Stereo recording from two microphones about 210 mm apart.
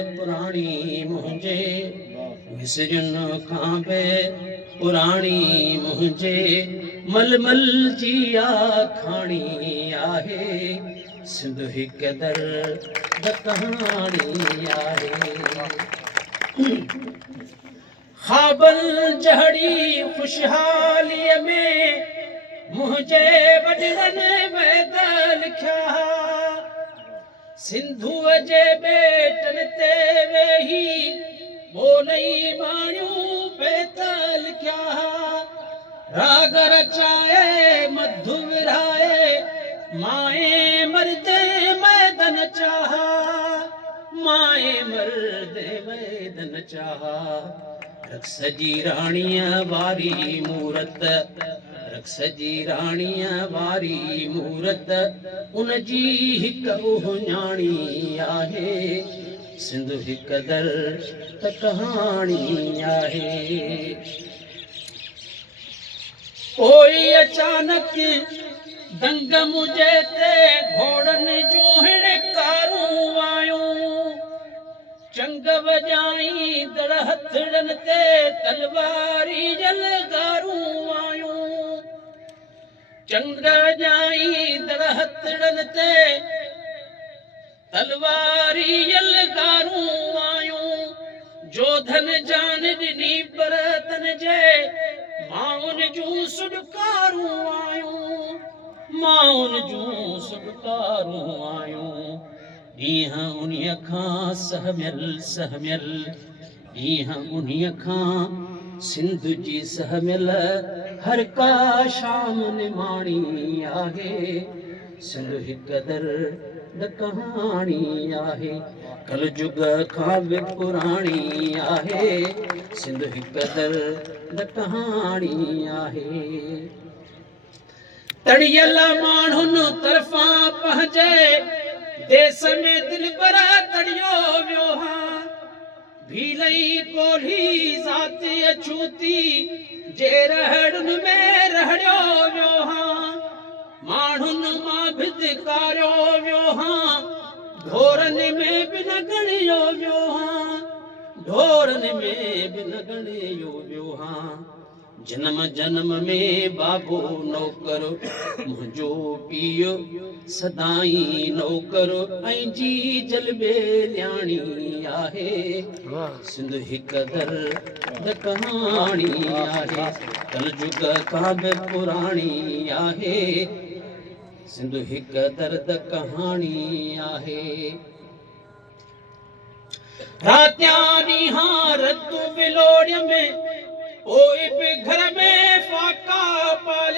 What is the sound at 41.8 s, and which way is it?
Singing, 35° left (ahead or behind).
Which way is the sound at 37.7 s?
35° left (ahead or behind).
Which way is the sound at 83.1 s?
55° right (ahead or behind).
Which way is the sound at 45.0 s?
20° left (ahead or behind).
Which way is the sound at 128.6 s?
15° left (ahead or behind).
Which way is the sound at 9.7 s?
15° left (ahead or behind).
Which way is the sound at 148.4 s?
35° left (ahead or behind).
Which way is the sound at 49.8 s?
15° left (ahead or behind).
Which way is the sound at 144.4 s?
35° left (ahead or behind).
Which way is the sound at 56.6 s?
15° left (ahead or behind).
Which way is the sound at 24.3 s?
40° left (ahead or behind).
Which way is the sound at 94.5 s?
55° right (ahead or behind).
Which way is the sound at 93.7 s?
55° right (ahead or behind).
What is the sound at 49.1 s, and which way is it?
Mantra, 35° left (ahead or behind).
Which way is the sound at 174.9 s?
15° left (ahead or behind).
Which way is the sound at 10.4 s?
35° left (ahead or behind).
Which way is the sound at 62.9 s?
35° left (ahead or behind).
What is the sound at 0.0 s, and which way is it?
Speech, 15° left (ahead or behind).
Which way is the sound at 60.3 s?
20° left (ahead or behind).